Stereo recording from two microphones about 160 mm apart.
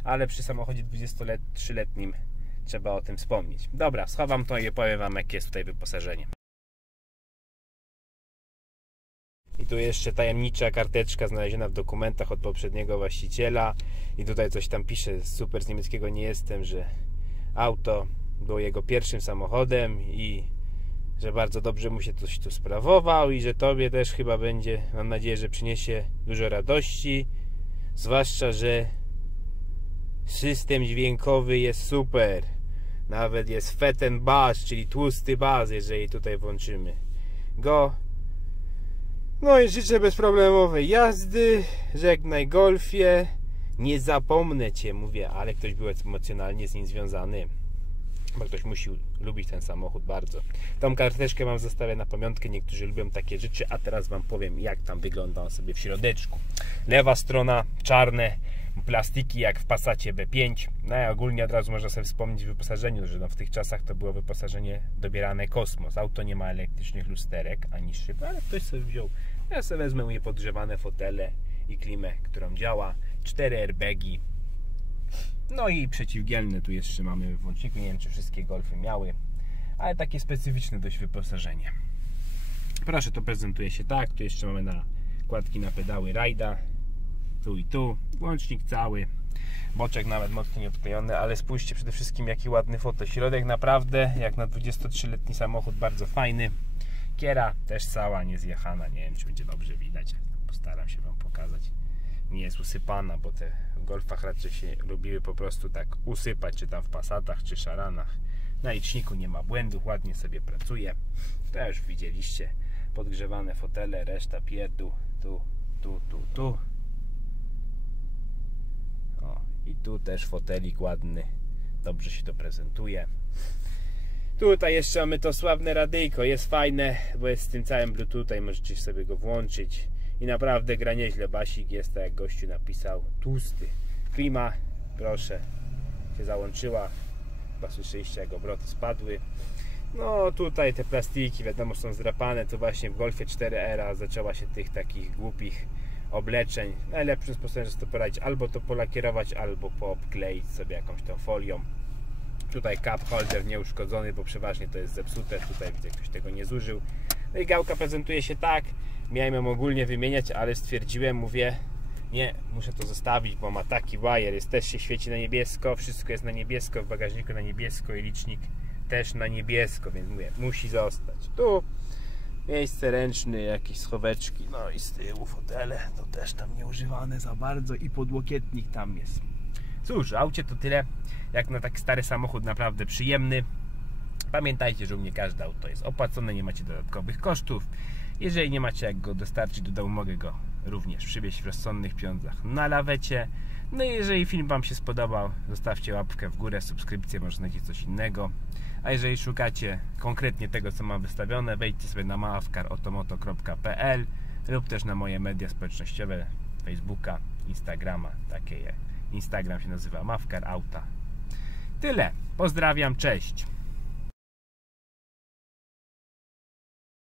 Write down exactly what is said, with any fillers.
ale przy samochodzie dwudziestotrzyletnim trzeba o tym wspomnieć. Dobra, schowam to i powiem Wam, jakie jest tutaj wyposażenie. I tu jeszcze tajemnicza karteczka znaleziona w dokumentach od poprzedniego właściciela i tutaj coś tam pisze, super z niemieckiego nie jestem, że auto było jego pierwszym samochodem i że bardzo dobrze mu się coś tu sprawował i że Tobie też chyba będzie, mam nadzieję, że przyniesie dużo radości, zwłaszcza, że system dźwiękowy jest super, nawet jest fetten bass, czyli tłusty bas, jeżeli tutaj włączymy go. No i życzę bezproblemowej jazdy, żegnaj Golfie, nie zapomnę Cię, mówię, ale ktoś był emocjonalnie z nim związany, bo ktoś musi lubić ten samochód bardzo. Tą karteczkę Wam zostawię na pamiątkę, niektórzy lubią takie rzeczy, a teraz Wam powiem, jak tam wygląda on sobie w środeczku. Lewa strona, czarne plastiki jak w Passacie B pięć, no i ogólnie od razu można sobie wspomnieć w wyposażeniu, że no w tych czasach to było wyposażenie dobierane kosmos. Auto nie ma elektrycznych lusterek ani szyb, ale ktoś sobie wziął. Ja sobie wezmę je podgrzewane fotele i klimę, którą działa, cztery airbagi, no i przeciwgielne tu jeszcze mamy w włączniku, nie wiem czy wszystkie Golfy miały, ale takie specyficzne dość wyposażenie. Proszę, to prezentuje się tak, tu jeszcze mamy nakładki na pedały rajda, tu i tu, włącznik cały, boczek nawet mocno nie odklejony, ale spójrzcie przede wszystkim jaki ładny foto, środek naprawdę jak na dwudziestotrzyletni samochód bardzo fajny, kiera też cała, nie zjechana, nie wiem czy będzie dobrze widać, postaram się Wam pokazać, nie jest usypana, bo te w Golfach raczej się lubiły po prostu tak usypać, czy tam w Passatach, czy Szaranach. Na liczniku nie ma błędów, ładnie sobie pracuje, to już widzieliście, podgrzewane fotele, reszta pierdół, tu, tu, tu, tu. O, i tu też fotelik ładny, dobrze się to prezentuje. Tutaj jeszcze mamy to sławne radyjko, jest fajne, bo jest z tym całym bluetoothem, możecie sobie go włączyć i naprawdę gra nieźle, basik jest, tak jak gościu napisał, tłusty. Klima, proszę, się załączyła, chyba słyszeliście jak obroty spadły. No tutaj te plastiki wiadomo są zdrapane, to właśnie w Golfie cztery R zaczęła się tych takich głupich obleczeń. Najlepszym sposobem jest to poradzić, albo to polakierować, albo poobkleić sobie jakąś tą folią. Tutaj cup holder nieuszkodzony, bo przeważnie to jest zepsute, tutaj widzę ktoś tego nie zużył. No i gałka prezentuje się tak, miałem ją ogólnie wymieniać, ale stwierdziłem, mówię, nie, muszę to zostawić, bo ma taki wire, jest, też się świeci na niebiesko, wszystko jest na niebiesko, w bagażniku na niebiesko i licznik też na niebiesko, więc mówię, musi zostać. Tu miejsce ręczne, jakieś schoweczki, no i z tyłu fotele, to też tam nieużywane za bardzo i podłokietnik tam jest. Cóż, aucie to tyle, jak na tak stary samochód, naprawdę przyjemny. Pamiętajcie, że u mnie każde auto jest opłacone, nie macie dodatkowych kosztów. Jeżeli nie macie jak go dostarczyć do domu, mogę go również przywieźć w rozsądnych pieniądzach na lawecie. No i jeżeli film Wam się spodobał, zostawcie łapkę w górę, subskrypcję, może znajdziecie coś innego. A jeżeli szukacie konkretnie tego, co mam wystawione, wejdźcie sobie na maławkar otomoto kropka p l lub też na moje media społecznościowe, Facebooka, Instagrama, takie jak Instagram się nazywa Mawkar Auta. Tyle, pozdrawiam, cześć!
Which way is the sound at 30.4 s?
5° right (ahead or behind).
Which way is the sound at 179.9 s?
15° right (ahead or behind).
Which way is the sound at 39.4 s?
Centre (ahead or behind).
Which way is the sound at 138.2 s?
15° right (ahead or behind).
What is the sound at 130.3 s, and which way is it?
Speech, 10° right (ahead or behind).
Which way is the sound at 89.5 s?
Centre (ahead or behind).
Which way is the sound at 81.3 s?
Centre (ahead or behind).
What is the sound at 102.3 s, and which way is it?
Speech, centre (ahead or behind).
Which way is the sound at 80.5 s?
15° left (ahead or behind).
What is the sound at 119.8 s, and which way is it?
Speech, 20° left (ahead or behind).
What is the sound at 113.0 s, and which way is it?
Speech, centre (ahead or behind).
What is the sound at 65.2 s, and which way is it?
Speech, 5° left (ahead or behind).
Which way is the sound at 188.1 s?
5° right (ahead or behind).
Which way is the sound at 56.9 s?
Centre (ahead or behind).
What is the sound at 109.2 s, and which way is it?
Speech, 20° right (ahead or behind).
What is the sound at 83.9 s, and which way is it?
Speech, centre (ahead or behind).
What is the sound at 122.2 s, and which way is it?
Speech, 15° right (ahead or behind).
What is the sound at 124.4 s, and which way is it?
Speech, 15° right (ahead or behind).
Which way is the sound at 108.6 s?
5° right (ahead or behind).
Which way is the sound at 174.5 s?
20° left (ahead or behind).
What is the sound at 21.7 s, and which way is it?
Speech, 5° right (ahead or behind).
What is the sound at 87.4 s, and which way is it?
Speech, centre (ahead or behind).